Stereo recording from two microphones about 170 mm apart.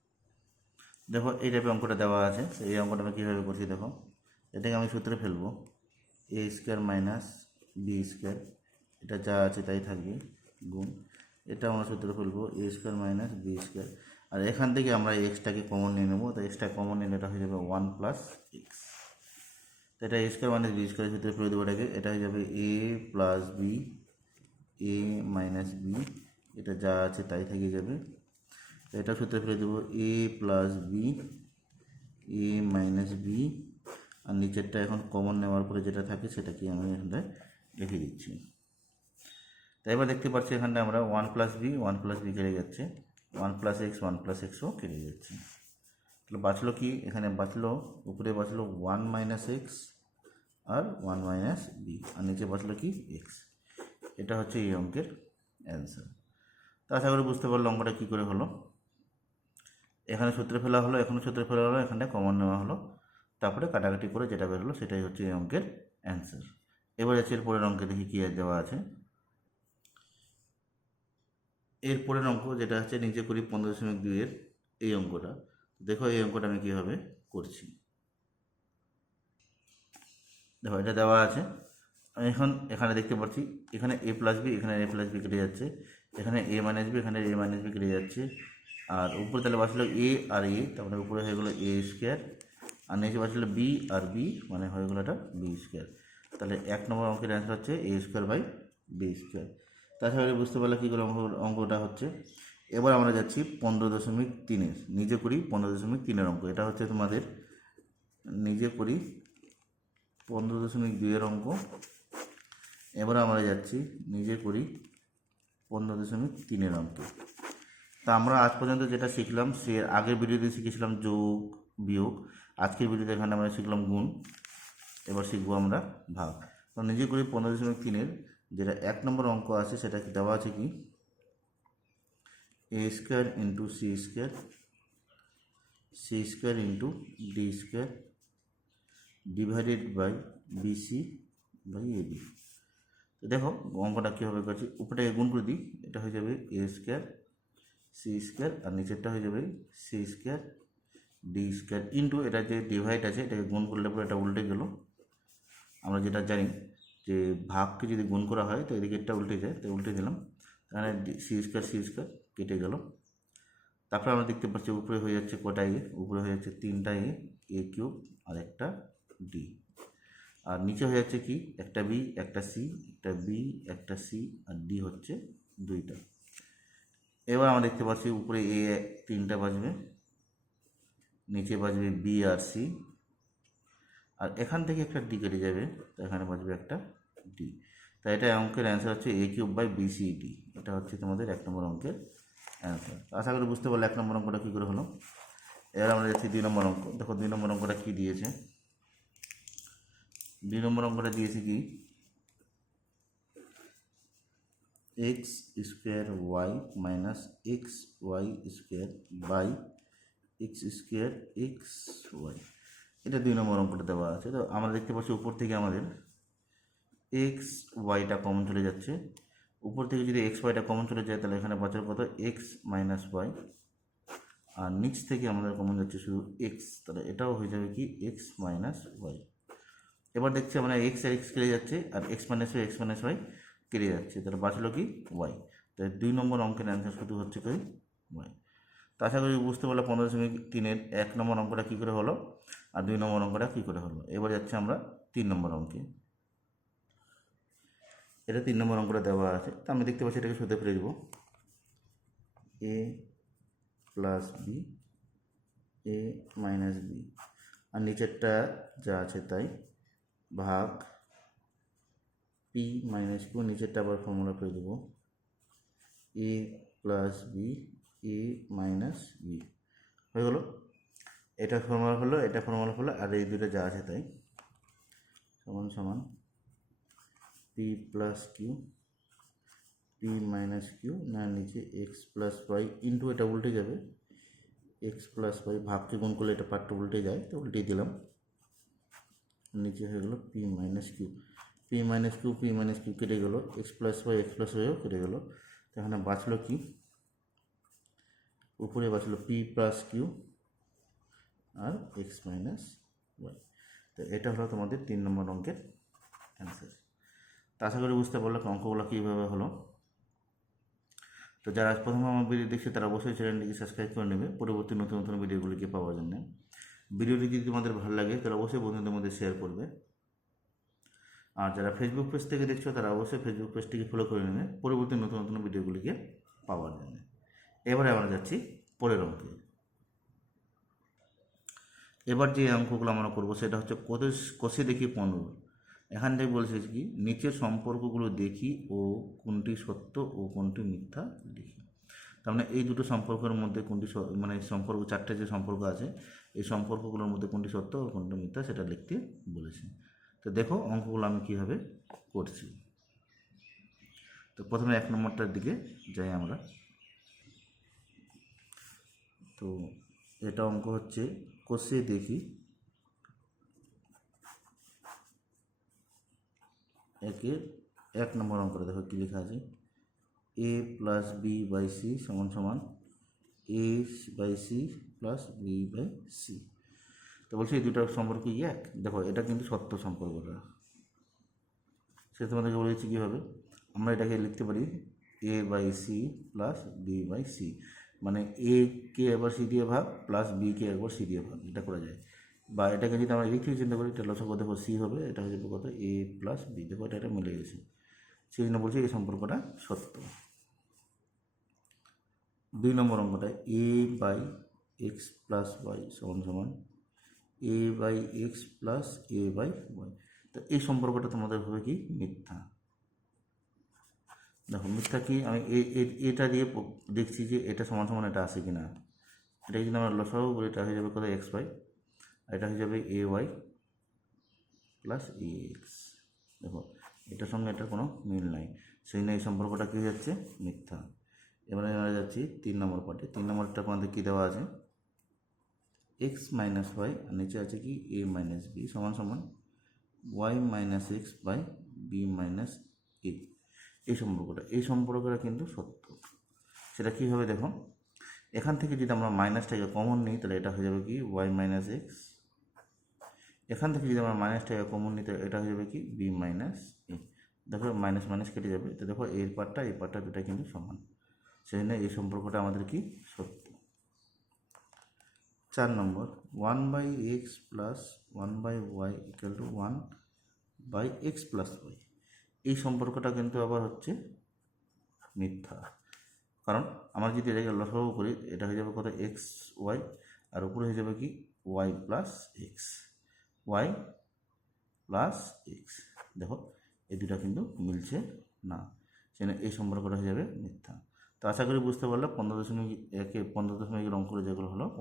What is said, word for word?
দেখো এই টাইপের অঙ্কটা দেওয়া আছে, এই অঙ্কটা আমি কীভাবে করছি দেখো, এটাকে আমি সূত্রে ফেলবো এ স্কোয়ার মাইনাস বি স্কোয়ার, এটা যা আছে তাই থাকবে গুণ, এটা আমরা সূত্রে ফেলবো এ স্কোয়ার মাইনাস বি স্কোয়ার, আর এখান থেকে আমরা এক্সটাকে কমন নিয়ে নেবো, তো এক্সটা কমন নিলে এটা হয়ে যাবে ওয়ান প্লাস এক্স, তো এটা এ স্কোয়ার মাইনাস বি স্কোয়ার সূত্রে ফেলে দেবো এটাকে, এটা হয়ে যাবে এ plus B A minus B, এটা যা আছে তাই থেকে যাবে, তো এটা সূত্রে ফেলে দেবো এ plus B A minus B, আর নিচেরটা এখন কমন নেওয়ার পরে যেটা থাকে সেটাকে আমি এখানটায় লিখে দিচ্ছি। তাই এবার দেখতে পাচ্ছি এখানটা আমরা one plus B one plus B কেটে যাচ্ছে, one plus x one plus এক্সও কেটে যাচ্ছে, তাহলে বাঁচলো কি, এখানে বাঁচলো উপরে বাঁচলো ওয়ান মাইনাস এক্স আর ওয়ান মাইনাস বি, আর নিচে বাঁচলো কি এক্স। এটা হচ্ছে এই অঙ্কের অ্যান্সার। তো আশা করি বুঝতে পারলো অঙ্কটা কী করে হলো। এখানে সূত্রে ফেলা হলো, এখানে সূত্রে ফেলা হলো, এখানটায় কমন নেওয়া হলো, তারপরে কাটাকাটি করে যেটা বেরোলো সেটাই হচ্ছে এই অঙ্কের অ্যান্সার। এবার আছে এর পরের অঙ্কে দেখি কী দেওয়া আছে। এর পরের অঙ্ক যেটা হচ্ছে নিচে করি পনেরো দশমিক দুইয়ের এই অঙ্কটা, দেখো এই অঙ্কটা আমি কীভাবে করছি। দেখো এটা দেওয়া আছে, এখন এখানে দেখতে পাচ্ছি এখানে এ প্লাস বি এখানে এ প্লাস বি কেটে যাচ্ছে, এখানে এ মাইনাস বি এখানে এ মাইনাস বি কেটে যাচ্ছে, আর উপরে তাহলে বাঁচলো এ আর এ, তারপরে উপরে হয়ে গেলো এ স্কোয়ার, আর নিচে বাঁচলো বি আর বি, মানে হয়ে গেলো এটা বি স্কোয়ার। তাহলে এক নম্বর অঙ্কের অ্যান্সার হচ্ছে এ স্কোয়ার বাই বি স্কোয়ার। তাছাড়া বুঝতে পারলে কী করে অঙ্ক অঙ্কটা হচ্ছে। এবার আমরা যাচ্ছি পনেরো দশমিক তিনের, নিজে করি পনেরো দশমিক তিনের অঙ্ক, এটা হচ্ছে তোমাদের নিজে করি পনেরো দশমিক দুইয়ের অঙ্ক। এবার আমরা যাচ্ছি নিজে করি পনেরো দশমিক তিনের অঙ্ক। তা আমরা আজ পর্যন্ত যেটা শিখলাম সে আগের ভিডিওতে শিখেছিলাম যোগ বিয়োগ, আজকের ভিডিওতে এখানে আমরা শিখলাম গুণ, এবার শিখবো আমরা ভাগ। তো নিজে করি পনেরো দশমিক তিনের যেটা এক নম্বর অঙ্ক আছে সেটা দেওয়া আছে কি এ square into C square C square into D square divided by BC by AB. তো দেখো অঙ্কটা কীভাবে করছি, উপরটাকে গুণ করে দিই, এটা হয়ে যাবে এ স্কোয়ার সি স্কোয়ার, আর নিচেরটা হয়ে যাবে C square D square into এটা যে ডিভাইড আছে এটাকে গুণ করলে পরে এটা উল্টে গেল। আমরা যেটা জানি যে ভাগকে যদি গুণ করা হয় তো এদিকে একটা উল্টে যায়, তো উল্টে দিলাম, তাহলে সি স্কোয়ার সি স্কোয়ার কেটে গেল। তারপরে আমরা দেখতে পাচ্ছি উপরে হয়ে যাচ্ছে কটা এ, উপরে হয়ে যাচ্ছে তিনটা এ এ কিউব আর একটা ডি, আর নিচে হয়ে যাচ্ছে কি একটা বি একটা সি একটা বি একটা সি আর ডি হচ্ছে দুইটা। এবার আমরা দেখতে পাচ্ছি উপরে এ তিনটা বাজবে, নিচে বাজবে বি আর সি, আর এখান থেকে একটা ডি কেটে যাবে, তো এখানে বাজবে একটা ডি। তাই এটা অঙ্কের অ্যান্সার হচ্ছে এ cube by B C D. এটা হচ্ছে তোমাদের এক নম্বর অঙ্কের অ্যান্সার। আশা করি বুঝতে পারলে এক নম্বর অঙ্কটা কী করে হলো। এবার আমরা যাচ্ছি দুই নম্বর অঙ্ক। দেখো দুই নম্বর অঙ্কটা কী দিয়েছে, দুই নম্বর অঙ্কটা দিয়েছে কি x square Y minus x Y square by x square x Y, এটা দুই নম্বর অঙ্কটা দেওয়া আছে। তো আমরা দেখতে পাচ্ছি উপর থেকে আমাদের এক্স ওয়াইটা কমন চলে যাচ্ছে, উপর থেকে যদি এক্স ওয়াইটা কমন চলে যায় তাহলে এখানে বাঁচার কত এক্স মাইনাস ওয়াই, আর নিচ থেকে আমাদের কমন যাচ্ছে শুধু এক্স, তাহলে এটাও হয়ে যাবে কি এক্স মাইনাস ওয়াই। এবার দেখছি আমরা এক্স আর এক্স কেটে যাচ্ছে, আর x minus Y x minus Y কেটে যাচ্ছে, তাহলে বাঁচলো কি ওয়াই। তাই দুই নম্বর অঙ্কের অ্যান্সার শুধু হচ্ছে কি ওয়াই। তো আশা করি বুঝতে পারলে পনেরো দশমিক তিনের এক নম্বর অঙ্কটা কী করে হলো আর দুই নম্বর অঙ্কটা কী করে হলো। এবার যাচ্ছে আমরা তিন নম্বর অঙ্কে। এটা তিন নম্বর অঙ্কটা দেওয়া আছে, তো আমি দেখতে পাচ্ছি এটাকে সূত্রে ফেলে দেবো এ plus B A minus B, আর নিচেরটা যা আছে তাই ভাগ পি মাইনাস কিউ, নিচেরটা আবার ফর্মুলা করে দেবো এ plus B A minus B হয়ে গেলো। এটা ফর্মুলা হলো, এটা ফর্মুলা হলো, আর এই দুটো যা আছে তাই সমান সমান P plus Q P minus Q না নিচে এক্স প্লাস ওয়াই ইন্টু, এটা উল্টে যাবে এক্স প্লাস ওয়াই, ভাগকে গুণ করলে এটা পার্টটা উল্টে যায় তো উল্টে দিলাম, নিচে হয়ে গেলো P minus Q P minus Q P minus Q কেটে গেলো, x plus Y x plus YO কেটে গেলো। তো এখানে বাঁচলো কি, উপরে বাঁচলো P plus Q R x minus Y. তো এটা হলো তোমাদের তিন নম্বর অঙ্কের অ্যান্সার। তো আশা করি বুঝতে পারলো অঙ্কগুলো কীভাবে হলো। তো যারা প্রথম আমার ভিডিও দেখছে তারা অবশ্যই চ্যানেলটিকে সাবস্ক্রাইব করে নেবে পরবর্তী নতুন নতুন ভিডিওগুলিকে পাওয়ার জন্য। ভিডিওটি যদি তোমাদের ভালো লাগে তাহলে অবশ্যই বন্ধুদের মধ্যে শেয়ার করবে। আর যারা ফেসবুক পেজ থেকে দেখছো তারা অবশ্যই ফেসবুক পেজটিকে ফলো করে নেবে পরবর্তী নতুন নতুন ভিডিওগুলিকে পাওয়ার জন্য। এবারে আমরা যাচ্ছি পরের অঙ্কে। এবার যে অঙ্কগুলো আমরা করবো সেটা হচ্ছে কষে দেখি পনেরো। এখান থেকে বলছে কি, নিচের সম্পর্কগুলো দেখি ও কোনটি সত্য ও কোনটি মিথ্যা লিখি। তার মানে এই দুটো সম্পর্কের মধ্যে কোনটি মানে সম্পর্ক, চারটে যে সম্পর্ক আছে এই সম্পর্কগুলোর মধ্যে কোনটি সত্য ও কোনটি মিথ্যা সেটা লিখতে বলেছে। তো দেখো অঙ্কগুলো আমি কীভাবে করছি। তো প্রথমে এক নম্বরটার দিকে যাই আমরা। তো এটা অঙ্ক হচ্ছে কষে দেখি একের এক নম্বর অঙ্কটা দেখো কী লেখা আছে, এ প্লাস বি বাই সি সমান সমান এ by C plus B by C. তো বলছি এই দুটার সম্পর্ক এক। দেখো এটা কিন্তু সত্য সম্পর্কটা, সে তোমাদেরকে বলেছি কীভাবে আমরা এটাকে লিখতে পারি এ by C plus B by C, মানে এ কে একবার সি দিয়ে ভাগ প্লাস বি কে একবার সি দিয়ে ভাগ, এটা করা যায়। বা এটাকে যদি আমরা এদিক থেকে চিন্তা করি এটা লসক দেখো সি হবে, এটা হচ্ছে কত এ প্লাস বি, দেখো এটা এটা মিলে গেছে, সেই জন্য বলছি এই সম্পর্কটা সত্য। দুই নম্বর অঙ্কটা এ বাই এক্স প্লাস ওয়াই সমান সমান এ by x plus A by Y. তো এই সম্পর্কটা তোমাদের হবে কি মিথ্যা। দেখো মিথ্যা কি, আমি এটা দিয়ে দেখছি যে এটা সমান সমান এটা আসে কি না। এটা যদি আমরা লসাগু বলি এটা হয়ে যাবে কত এক্স ওয়াই, আর এটা হয়ে যাবে A Y plus A x. দেখো এটার সঙ্গে এটার কোনো মিল নাই, সেই জন্য এই সম্পর্কটা কী হয়ে যাচ্ছে মিথ্যা। এবারে আমরা যাচ্ছি তিন নম্বর পার্টে। তিন নম্বরটা আমাদের কী দেওয়া আছে, এক্স মাইনাস ওয়াই আর নিচে আছে কি এ মাইনাস বি সমান সমান Y minus x by B minus এ। এই সম্পর্কটা এই সম্পর্কটা কিন্তু সত্য। সেটা কীভাবে দেখো, এখান থেকে যদি আমরা মাইনাসটাকে কমন নিই তাহলে এটা হয়ে যাবে কি ওয়াই মাইনাস এক্স, এখান থেকে যদি আমরা মাইনাসটাকে কমন নিই তাহলে এটা হয়ে যাবে কি বি মাইনাস এ। দেখো মাইনাস মাইনাস কেটে যাবে, তো দেখো এর পার্টটা এই পার্টটা দুটা কিন্তু সমান, সেই জন্য এই সম্পর্কটা আমাদের কি সত্য। চার নম্বর one by x plus one by Y equal to one by x plus Y. এই সম্পর্কটা কিন্তু আবার হচ্ছে মিথ্যা, কারণ আমরা যদি এটাকে লসাগু করি এটা হয়ে যাবে কত এক্স ওয়াই আর উপরে হয়ে যাবে কি Y plus x, Y plus x. দেখো এই দুটা কিন্তু মিলছে না, সেখানে এই সম্পর্কটা হয়ে যাবে মিথ্যা। তো আশা করি বুঝতে পারলে পনেরো দশমিক একে পনেরো দশমিক অঙ্ক যেগুলো হলো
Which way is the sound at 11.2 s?
25° right (ahead or behind).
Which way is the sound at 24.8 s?
25° right (ahead or behind).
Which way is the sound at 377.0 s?
10° right (ahead or behind).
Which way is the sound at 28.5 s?
25° right (ahead or behind).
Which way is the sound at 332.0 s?
5° right (ahead or behind).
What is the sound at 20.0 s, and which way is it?
Speech, 10° right (ahead or behind).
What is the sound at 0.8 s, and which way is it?
Speech, 10° right (ahead or behind).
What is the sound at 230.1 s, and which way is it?
Speech, 10° right (ahead or behind).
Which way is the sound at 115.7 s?
30° right (ahead or behind).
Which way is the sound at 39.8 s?
10° right (ahead or behind).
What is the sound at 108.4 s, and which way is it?
A man's voice, 20° right (ahead or behind).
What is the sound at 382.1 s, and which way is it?
Speech, 15° right (ahead or behind).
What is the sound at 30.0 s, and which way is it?
Speech, 25° right (ahead or behind).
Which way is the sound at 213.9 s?
10° right (ahead or behind).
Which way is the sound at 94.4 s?
15° right (ahead or behind).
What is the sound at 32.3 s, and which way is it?
Speech, 30° right (ahead or behind).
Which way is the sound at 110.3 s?
25° right (ahead or behind).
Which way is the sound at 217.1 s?
15° right (ahead or behind).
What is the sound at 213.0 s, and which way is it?
Speech, 25° right (ahead or behind).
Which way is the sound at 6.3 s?
20° right (ahead or behind).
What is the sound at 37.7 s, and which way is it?
A man's voice, 10° right (ahead or behind).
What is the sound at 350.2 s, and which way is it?
A man's voice, 5° right (ahead or behind).